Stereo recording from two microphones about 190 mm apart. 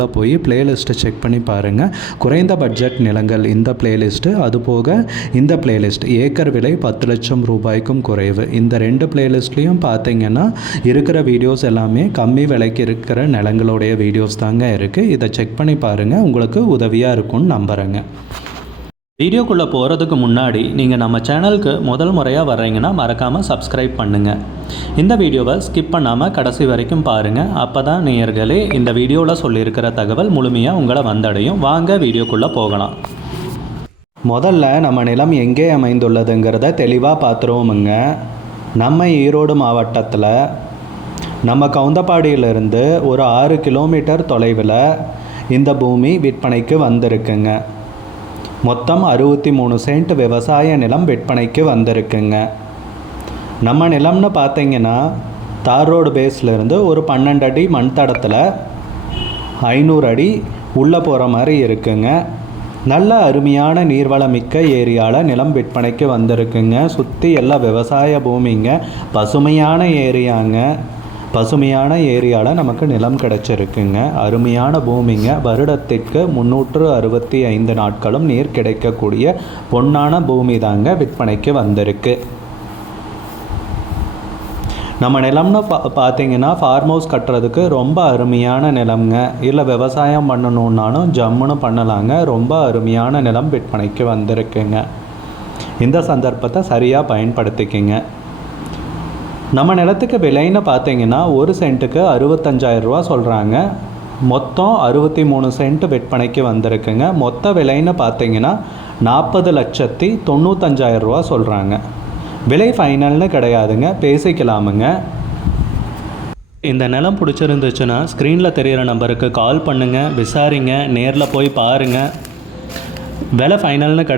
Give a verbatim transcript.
போய் பிளேலிஸ்ட்டை செக் பண்ணி பாருங்கள். குறைந்த பட்ஜெட் நிலங்கள் இந்த பிளேலிஸ்ட்டு, அதுபோக இந்த பிளேலிஸ்ட் ஏக்கர் விலை பத்து லட்சம் ரூபாய்க்கும் குறைவு, இந்த ரெண்டு பிளேலிஸ்ட்லேயும் பார்த்தீங்கன்னா இருக்கிற வீடியோஸ் எல்லாமே கம்மி விலைக்கு இருக்கிற நிலங்களுடைய வீடியோஸ் தாங்க இருக்குது. இதை செக் பண்ணி பாருங்கள், உங்களுக்கு உதவியாக இருக்கும்னு நம்புகிறேங்க. வீடியோக்குள்ளே போகிறதுக்கு முன்னாடி நீங்கள் நம்ம சேனலுக்கு முதல் முறையாக வர்றீங்கன்னா மறக்காமல் சப்ஸ்கிரைப் பண்ணுங்கள். இந்த வீடியோவை ஸ்கிப் பண்ணாமல் கடைசி வரைக்கும் பாருங்கள். அப்போ தான் நேயர்களே இந்த வீடியோவில் சொல்லியிருக்கிற தகவல் முழுமையாக உங்களை வந்தடையும். வாங்க வீடியோக்குள்ளே போகலாம். முதல்ல நம்ம நிலம் எங்கே அமைந்துள்ளதுங்கிறத தெளிவாக பார்த்துருவோமுங்க. நம்ம ஈரோடு மாவட்டத்தில் நம்ம கவுந்தப்பாடியிலிருந்து ஒரு ஆறு கிலோமீட்டர் தொலைவில் இந்த பூமி விற்பனைக்கு வந்திருக்குங்க. மொத்தம் அறுபத்தி மூணு சென்ட் விவசாய நிலம் விற்பனைக்கு வந்திருக்குங்க. நம்ம நிலம்னு பார்த்தீங்கன்னா தார் ரோடு பேஸ்லேருந்து ஒரு பன்னெண்டு அடி மண் தடத்தில் ஐநூறு அடி உள்ளே போகிற மாதிரி இருக்குங்க. நல்ல அருமையான நீர்வளமிக்க ஏரியாவில் நிலம் விற்பனைக்கு வந்திருக்குங்க. சுற்றி எல்லாம் விவசாய பூமிங்க, பசுமையான ஏரியாங்க. பசுமையான ஏரியாவில் நமக்கு நிலம் கிடச்சிருக்குங்க. அருமையான பூமிங்க. வருடத்திற்கு முந்நூற்று அறுபத்தி ஐந்து நாட்களும் நீர் கிடைக்கக்கூடிய பொன்னான பூமி தாங்க விற்பனைக்கு வந்திருக்கு. நம்ம நிலம்னு பா பார்த்தீங்கன்னா ஃபார்ம் ஹவுஸ் கட்டுறதுக்கு ரொம்ப அருமையான நிலம்ங்க. இல்லை விவசாயம் பண்ணணுன்னாலும் ஜம்முன்னு பண்ணலாங்க. ரொம்ப அருமையான நிலம் விற்பனைக்கு வந்திருக்குங்க. இந்த சந்தர்ப்பத்தை சரியாக பயன்படுத்திக்கிங்க. நம்ம நிலத்துக்கு விலைன்னு பார்த்தீங்கன்னா ஒரு சென்ட்டுக்கு அறுபத்தஞ்சாயிரம் ரூபா சொல்கிறாங்க. மொத்தம் அறுபத்தி மூணு சென்ட் விற்பனைக்கு வந்திருக்குங்க. மொத்த விலைன்னு பார்த்தீங்கன்னா நாற்பது லட்சத்தி தொண்ணூத்தஞ்சாயிரம் ரூபா சொல்கிறாங்க. விலை ஃபைனல்னு கிடையாதுங்க, பேசிக்கலாமுங்க. இந்த நிலம் பிடிச்சிருந்துச்சுன்னா ஸ்க்ரீனில் தெரிகிற நம்பருக்கு கால் பண்ணுங்கள், விசாரிங்க, நேரில் போய் பாருங்கள். விலை ஃபைனல்னு கிடையாது.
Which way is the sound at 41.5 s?
40° right (ahead or behind).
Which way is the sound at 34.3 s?
40° right (ahead or behind).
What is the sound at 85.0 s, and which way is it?
Speech, 35° right (ahead or behind).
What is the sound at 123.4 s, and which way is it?
Speech, 40° right (ahead or behind).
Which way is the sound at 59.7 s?
40° right (ahead or behind).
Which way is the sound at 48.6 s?
40° right (ahead or behind).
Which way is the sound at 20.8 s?
30° right (ahead or behind).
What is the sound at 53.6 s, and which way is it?
A man's voice, 40° right (ahead or behind).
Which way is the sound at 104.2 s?
25° right (ahead or behind).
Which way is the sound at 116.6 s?
45° right (ahead or behind).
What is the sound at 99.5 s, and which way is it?
Speech, 30° right (ahead or behind).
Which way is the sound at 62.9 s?
40° right (ahead or behind).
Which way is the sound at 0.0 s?
60° right (ahead or behind).